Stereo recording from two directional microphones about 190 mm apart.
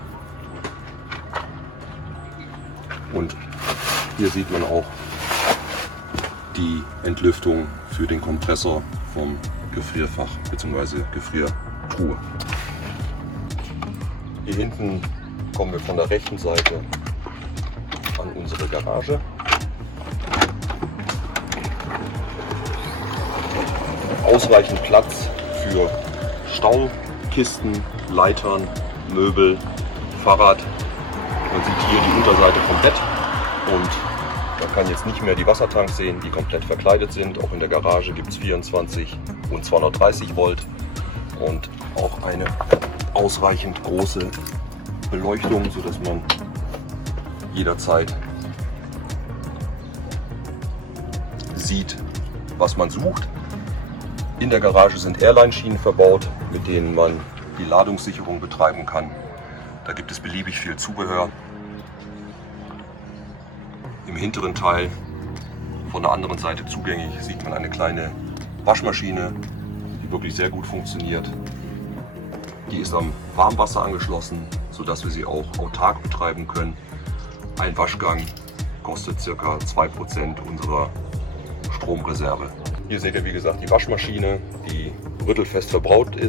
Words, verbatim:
Und hier sieht man auch die Entlüftung für den Kompressor vom Gefrierfach bzw. Gefriertruhe. Hier hinten kommen wir von der rechten Seite an unsere Garage. Ausreichend Platz für Staukisten, Leitern, Möbel, Fahrrad. Man sieht hier die Unterseite vom Bett und man kann jetzt nicht mehr die Wassertanks sehen, die komplett verkleidet sind. Auch in der Garage gibt es vierundzwanzig und zweihundertdreißig Volt und auch eine ausreichend große Beleuchtung, sodass man jederzeit sieht, was man sucht. In der Garage sind Airline-Schienen verbaut, mit denen man die Ladungssicherung betreiben kann. Da gibt es beliebig viel Zubehör. Im hinteren Teil, von der anderen Seite zugänglich, sieht man eine kleine Waschmaschine, die wirklich sehr gut funktioniert. Die ist am Warmwasser angeschlossen, sodass wir sie auch autark betreiben können. Ein Waschgang kostet ca. zwei Prozent unserer Stromreserve. Hier seht ihr wie gesagt die Waschmaschine, die rüttelfest verbaut ist.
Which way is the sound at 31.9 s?
45° left (ahead or behind).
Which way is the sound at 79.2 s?
20° right (ahead or behind).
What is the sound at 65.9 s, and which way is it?
Speech, 5° right (ahead or behind).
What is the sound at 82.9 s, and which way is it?
Speech, 50° left (ahead or behind).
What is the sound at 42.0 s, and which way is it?
Speech, centre (ahead or behind).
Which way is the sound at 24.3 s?
50° left (ahead or behind).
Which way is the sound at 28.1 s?
35° left (ahead or behind).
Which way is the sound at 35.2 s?
55° left (ahead or behind).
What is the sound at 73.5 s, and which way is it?
Speech, 20° right (ahead or behind).